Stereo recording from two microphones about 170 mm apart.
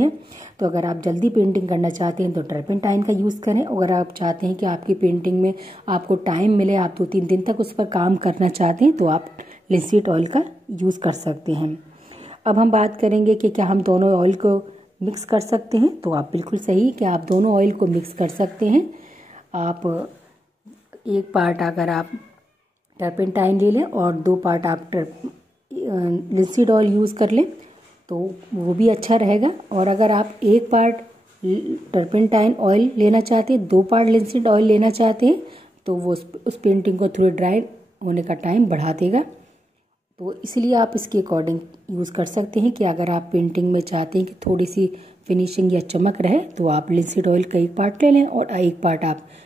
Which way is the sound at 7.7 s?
25° right (ahead or behind).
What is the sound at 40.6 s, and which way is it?
A woman's voice, 25° right (ahead or behind).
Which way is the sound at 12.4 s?
50° right (ahead or behind).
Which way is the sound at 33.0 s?
30° right (ahead or behind).